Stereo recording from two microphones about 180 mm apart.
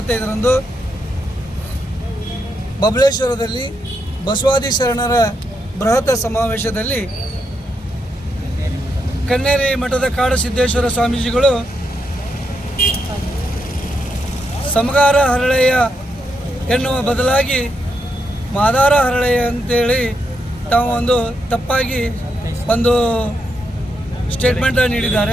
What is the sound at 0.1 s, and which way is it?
A man's voice, 15° left (ahead or behind).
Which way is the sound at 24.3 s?
5° left (ahead or behind).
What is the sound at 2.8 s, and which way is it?
A man's voice, 25° left (ahead or behind).